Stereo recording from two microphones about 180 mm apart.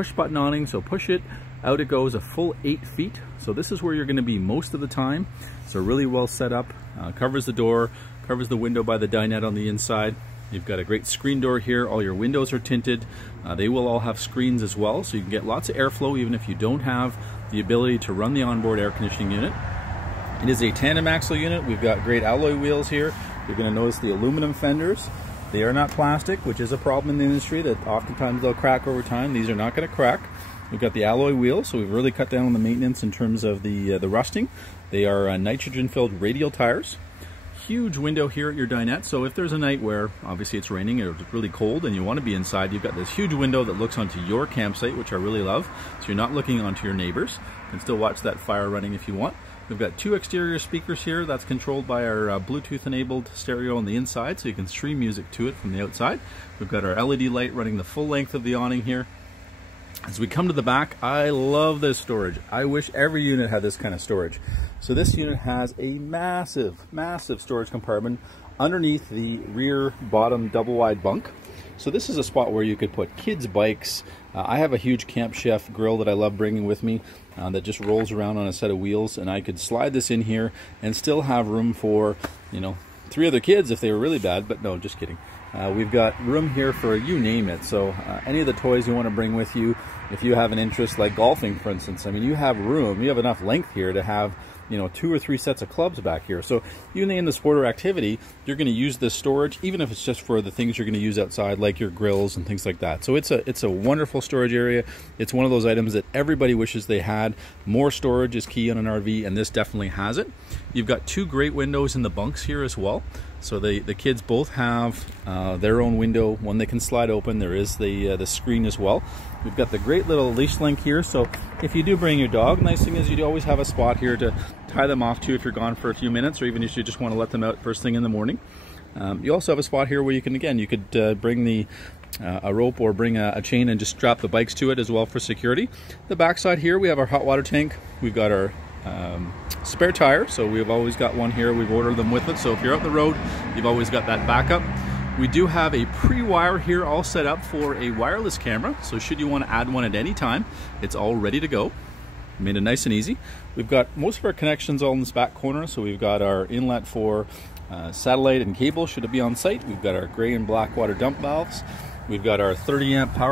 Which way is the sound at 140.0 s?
Centre (ahead or behind).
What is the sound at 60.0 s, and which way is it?
Speech, centre (ahead or behind).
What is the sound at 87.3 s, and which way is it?
Speech, 15° left (ahead or behind).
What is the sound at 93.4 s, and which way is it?
Speech, 15° left (ahead or behind).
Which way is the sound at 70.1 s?
10° left (ahead or behind).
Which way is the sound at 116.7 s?
Centre (ahead or behind).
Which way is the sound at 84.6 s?
10° left (ahead or behind).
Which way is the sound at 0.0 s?
10° left (ahead or behind).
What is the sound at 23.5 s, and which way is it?
Speech, 15° left (ahead or behind).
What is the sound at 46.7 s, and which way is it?
Speech, 10° left (ahead or behind).